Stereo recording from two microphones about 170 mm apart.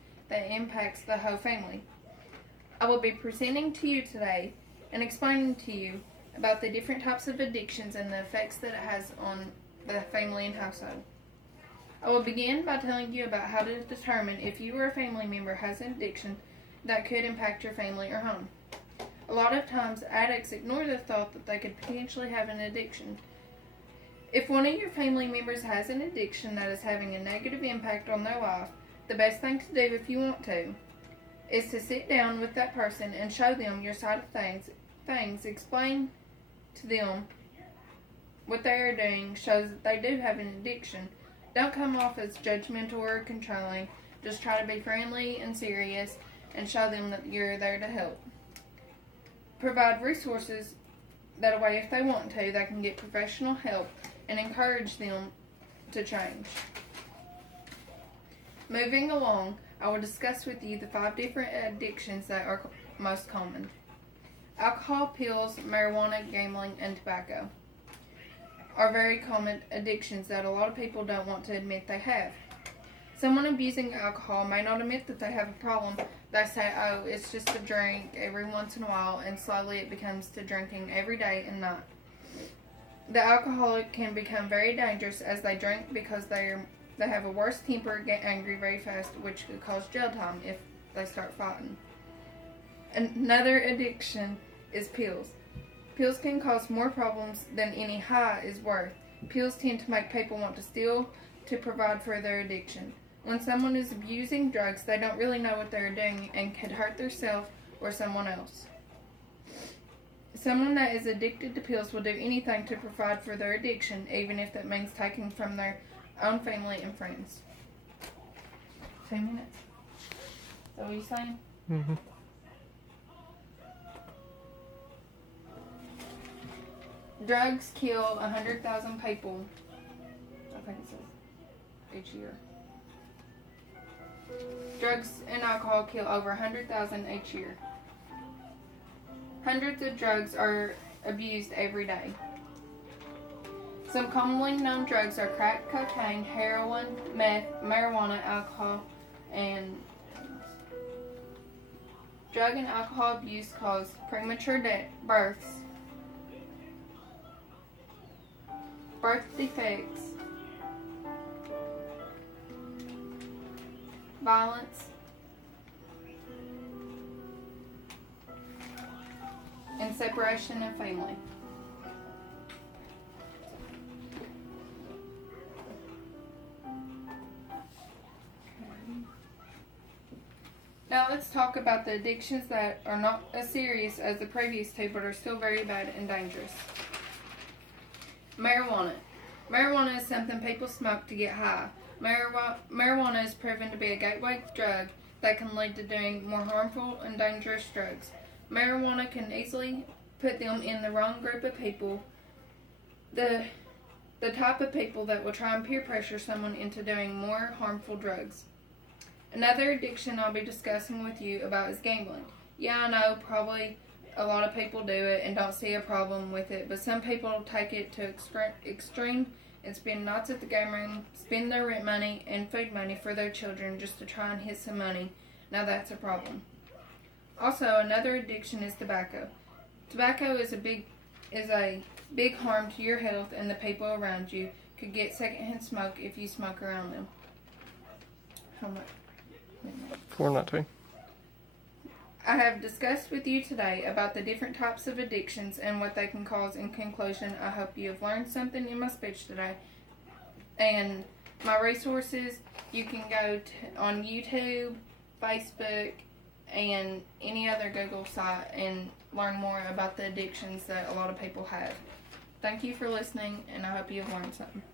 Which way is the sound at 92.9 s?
25° right (ahead or behind).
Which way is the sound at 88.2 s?
20° right (ahead or behind).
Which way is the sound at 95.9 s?
25° right (ahead or behind).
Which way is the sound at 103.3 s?
20° right (ahead or behind).